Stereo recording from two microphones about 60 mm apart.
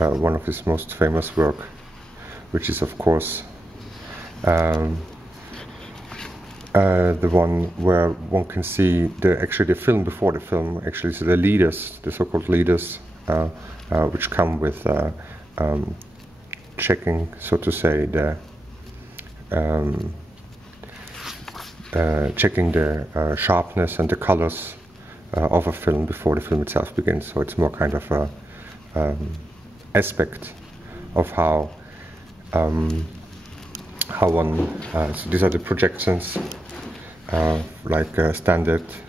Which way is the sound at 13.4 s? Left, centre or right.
Right.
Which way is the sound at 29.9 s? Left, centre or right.
Right.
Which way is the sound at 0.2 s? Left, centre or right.
Right.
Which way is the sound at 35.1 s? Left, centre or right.
Right.